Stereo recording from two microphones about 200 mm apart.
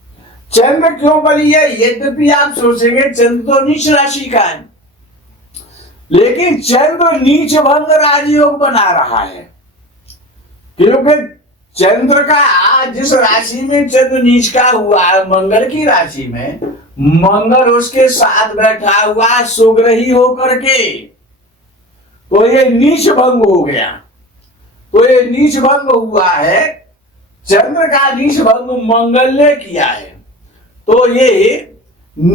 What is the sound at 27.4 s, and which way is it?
Speech, 45° left (ahead or behind).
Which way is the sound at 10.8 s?
30° left (ahead or behind).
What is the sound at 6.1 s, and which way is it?
Speech, 30° left (ahead or behind).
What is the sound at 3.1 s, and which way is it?
Speech, 35° left (ahead or behind).